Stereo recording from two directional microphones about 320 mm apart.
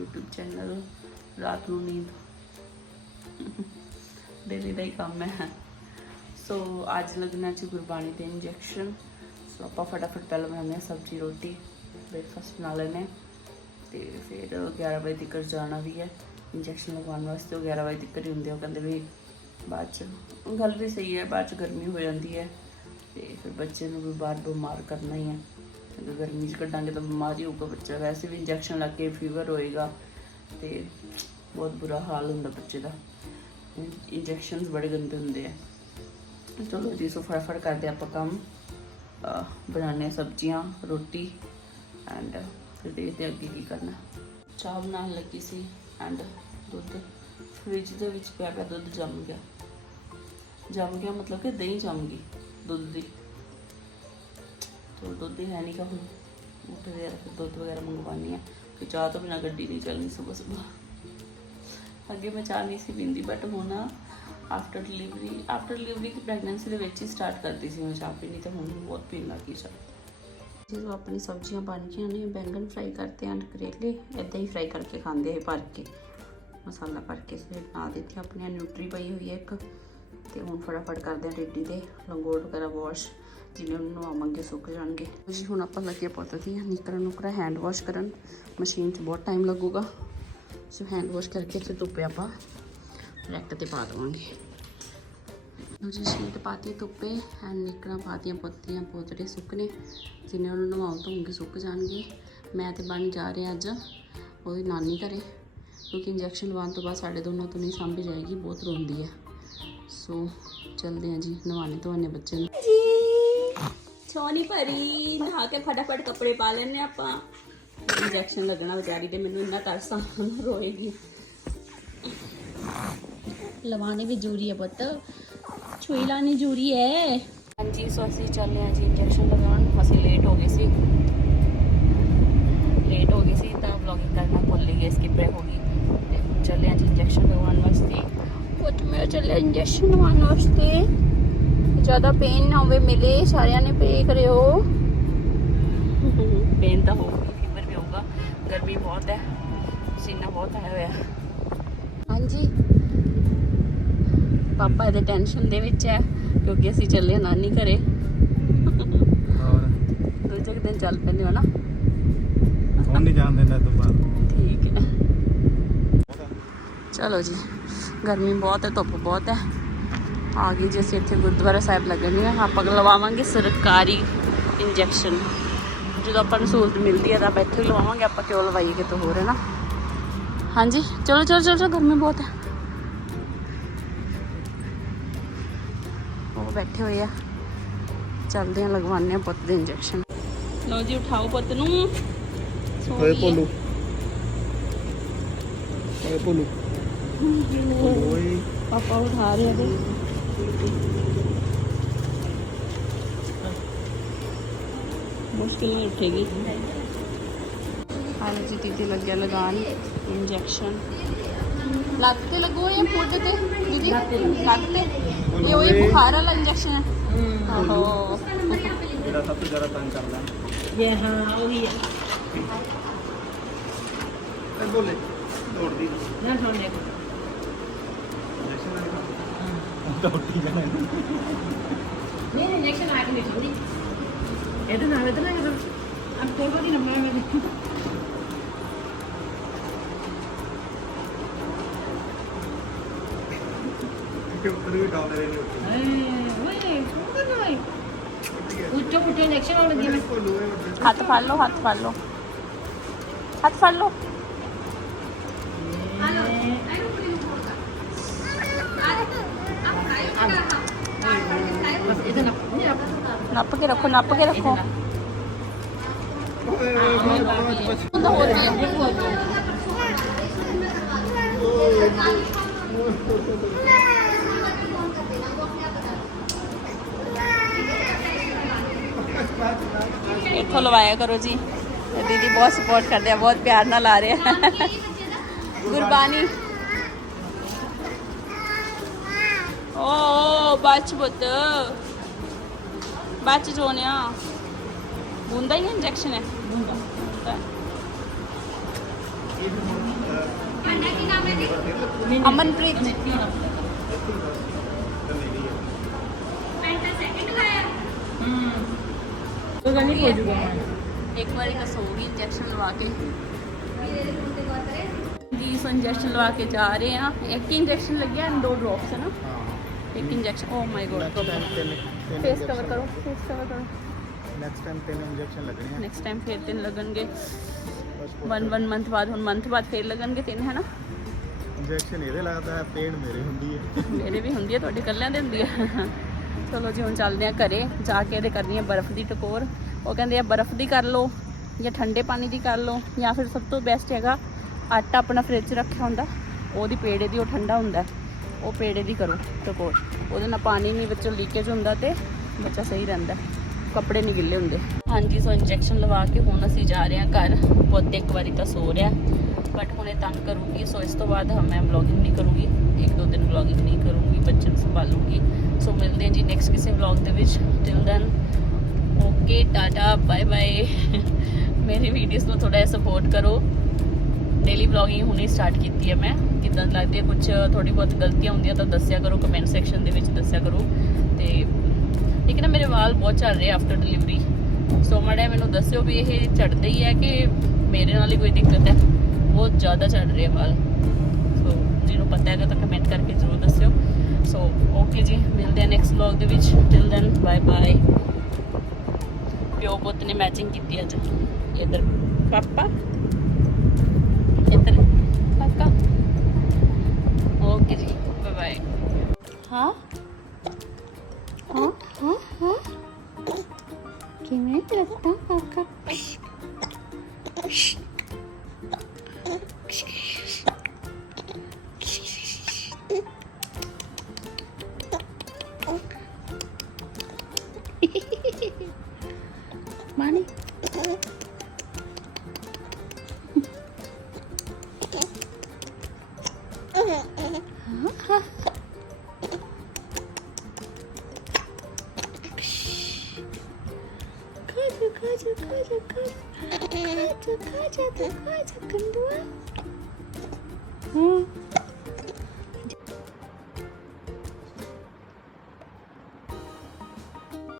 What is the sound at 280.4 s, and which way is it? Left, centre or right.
Speech, centre.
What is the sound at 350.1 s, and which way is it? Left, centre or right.
Speech, centre.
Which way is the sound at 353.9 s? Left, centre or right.
Centre.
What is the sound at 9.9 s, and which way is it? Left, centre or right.
Speech, centre.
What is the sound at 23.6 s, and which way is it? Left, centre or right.
Speech, centre.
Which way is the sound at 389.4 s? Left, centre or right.
Centre.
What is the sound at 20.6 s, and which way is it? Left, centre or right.
Speech, centre.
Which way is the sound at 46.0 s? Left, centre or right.
Centre.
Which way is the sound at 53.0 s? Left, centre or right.
Centre.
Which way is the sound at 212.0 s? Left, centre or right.
Centre.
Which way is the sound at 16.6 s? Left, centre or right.
Centre.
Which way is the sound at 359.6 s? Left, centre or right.
Centre.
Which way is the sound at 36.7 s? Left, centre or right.
Centre.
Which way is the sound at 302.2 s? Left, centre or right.
Centre.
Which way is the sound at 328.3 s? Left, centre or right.
Centre.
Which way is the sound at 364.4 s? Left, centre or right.
Centre.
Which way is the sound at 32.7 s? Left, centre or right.
Centre.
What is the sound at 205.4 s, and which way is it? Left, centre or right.
Speech, centre.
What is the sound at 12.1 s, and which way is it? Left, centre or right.
Speech, centre.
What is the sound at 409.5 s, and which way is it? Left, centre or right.
Speech, right.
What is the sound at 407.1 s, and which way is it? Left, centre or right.
Vehicle, centre.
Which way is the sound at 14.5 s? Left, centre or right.
Centre.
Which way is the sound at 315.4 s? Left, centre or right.
Centre.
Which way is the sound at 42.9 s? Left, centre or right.
Centre.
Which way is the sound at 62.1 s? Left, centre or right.
Centre.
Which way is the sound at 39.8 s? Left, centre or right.
Centre.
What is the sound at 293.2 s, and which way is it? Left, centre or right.
Speech, centre.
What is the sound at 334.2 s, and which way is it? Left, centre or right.
Speech, centre.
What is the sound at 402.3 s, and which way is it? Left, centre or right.
Speech, right.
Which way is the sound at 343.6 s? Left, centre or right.
Centre.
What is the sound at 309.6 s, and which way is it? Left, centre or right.
A woman's voice, right.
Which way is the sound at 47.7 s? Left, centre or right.
Centre.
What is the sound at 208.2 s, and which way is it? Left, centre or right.
Speech, centre.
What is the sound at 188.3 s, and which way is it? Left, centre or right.
Speech, centre.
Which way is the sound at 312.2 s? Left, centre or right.
Centre.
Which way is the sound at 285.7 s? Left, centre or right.
Centre.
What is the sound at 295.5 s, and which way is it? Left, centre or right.
Speech, centre.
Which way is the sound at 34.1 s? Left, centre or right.
Centre.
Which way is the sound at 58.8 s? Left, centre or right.
Centre.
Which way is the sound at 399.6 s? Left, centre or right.
Centre.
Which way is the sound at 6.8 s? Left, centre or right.
Centre.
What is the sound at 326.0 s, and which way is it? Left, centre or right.
Speech, centre.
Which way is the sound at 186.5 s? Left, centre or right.
Centre.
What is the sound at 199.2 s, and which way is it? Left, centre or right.
Speech, left.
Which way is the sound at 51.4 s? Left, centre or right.
Centre.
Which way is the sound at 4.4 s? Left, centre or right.
Centre.